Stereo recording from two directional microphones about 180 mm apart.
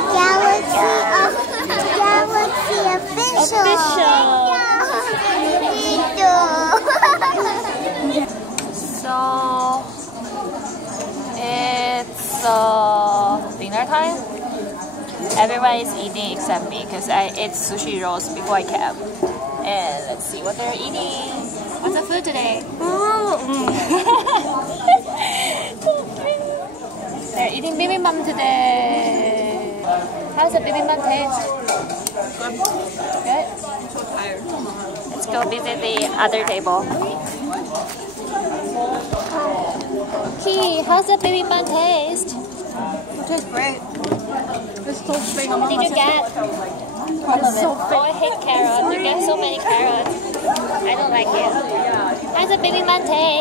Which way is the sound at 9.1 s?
5° right (ahead or behind).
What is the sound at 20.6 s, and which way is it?
Speech, 30° right (ahead or behind).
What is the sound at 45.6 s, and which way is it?
A woman's voice, 40° left (ahead or behind).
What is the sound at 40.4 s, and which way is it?
A woman's voice, 15° left (ahead or behind).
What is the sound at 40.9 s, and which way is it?
A woman's voice, 35° left (ahead or behind).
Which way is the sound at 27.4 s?
45° right (ahead or behind).